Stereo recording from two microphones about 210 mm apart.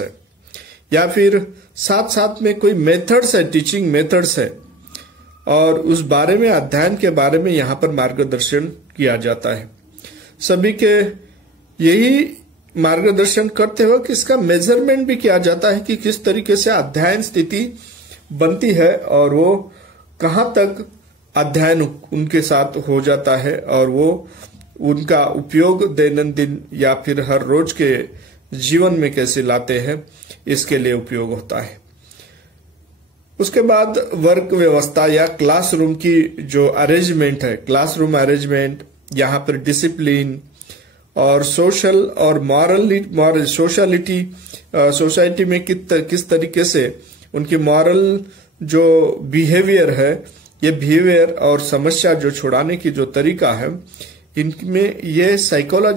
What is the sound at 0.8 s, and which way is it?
Speech, 50° right (ahead or behind).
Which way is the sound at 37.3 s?
50° right (ahead or behind).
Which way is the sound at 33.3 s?
50° right (ahead or behind).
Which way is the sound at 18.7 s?
55° right (ahead or behind).